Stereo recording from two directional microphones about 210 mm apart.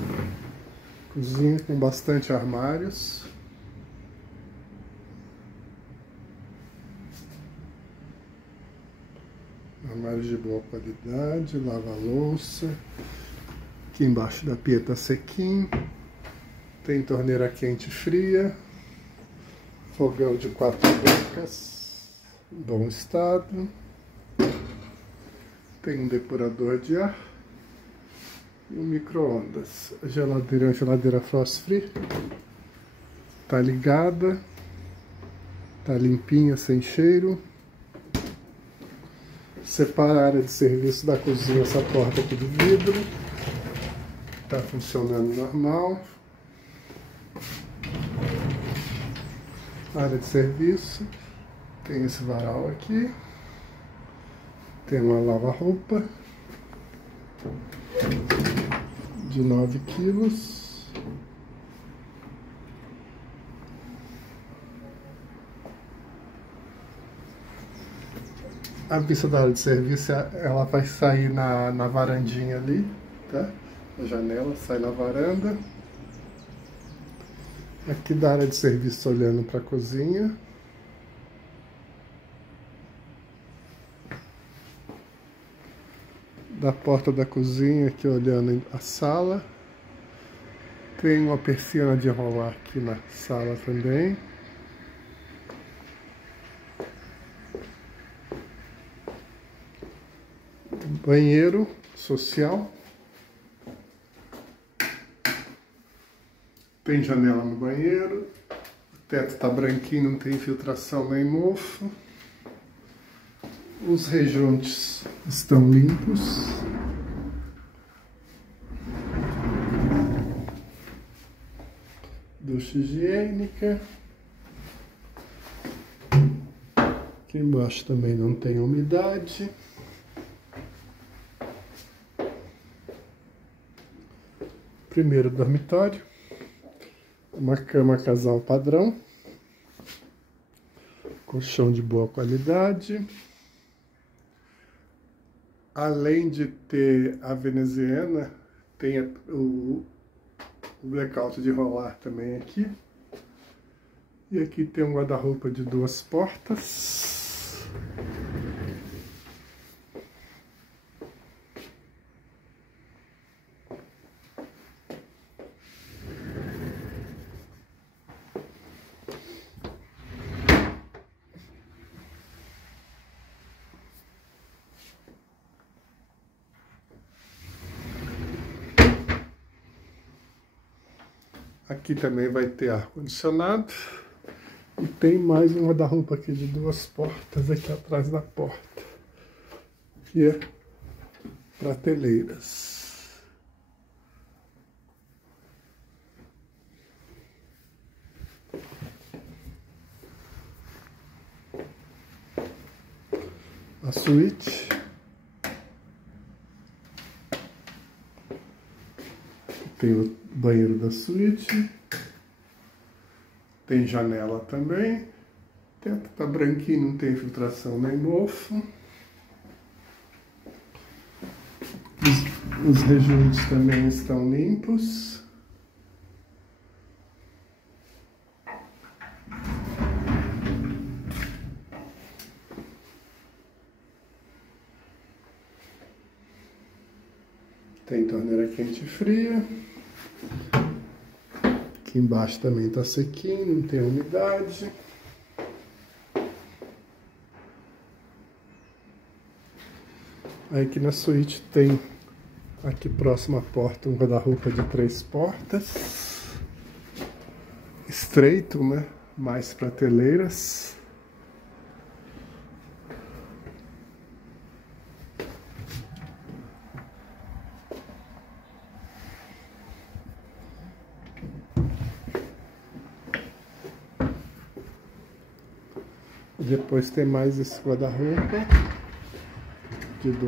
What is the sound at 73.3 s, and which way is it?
Speech, 5° right (ahead or behind).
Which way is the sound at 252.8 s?
5° right (ahead or behind).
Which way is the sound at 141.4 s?
30° right (ahead or behind).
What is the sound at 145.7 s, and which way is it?
Speech, 5° left (ahead or behind).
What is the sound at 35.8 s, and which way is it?
Speech, 5° right (ahead or behind).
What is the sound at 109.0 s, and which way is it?
Speech, centre (ahead or behind).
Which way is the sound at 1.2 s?
15° right (ahead or behind).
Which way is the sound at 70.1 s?
15° right (ahead or behind).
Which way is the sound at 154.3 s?
Centre (ahead or behind).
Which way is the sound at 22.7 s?
5° right (ahead or behind).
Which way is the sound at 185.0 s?
10° right (ahead or behind).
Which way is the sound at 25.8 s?
5° right (ahead or behind).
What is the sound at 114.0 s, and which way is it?
Speech, 5° right (ahead or behind).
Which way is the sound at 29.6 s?
5° right (ahead or behind).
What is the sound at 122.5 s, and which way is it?
Speech, 5° right (ahead or behind).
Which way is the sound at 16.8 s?
Centre (ahead or behind).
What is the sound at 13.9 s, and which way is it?
Speech, 15° right (ahead or behind).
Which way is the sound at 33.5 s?
5° right (ahead or behind).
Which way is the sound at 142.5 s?
5° right (ahead or behind).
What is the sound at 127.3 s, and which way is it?
Speech, 25° right (ahead or behind).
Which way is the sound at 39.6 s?
10° right (ahead or behind).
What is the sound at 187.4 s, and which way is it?
Speech, 10° right (ahead or behind).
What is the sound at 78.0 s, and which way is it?
Speech, 15° right (ahead or behind).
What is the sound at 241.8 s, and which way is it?
Speech, 20° right (ahead or behind).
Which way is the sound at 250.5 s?
5° right (ahead or behind).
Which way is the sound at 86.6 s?
5° right (ahead or behind).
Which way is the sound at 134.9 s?
10° right (ahead or behind).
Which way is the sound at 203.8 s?
10° right (ahead or behind).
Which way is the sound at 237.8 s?
Centre (ahead or behind).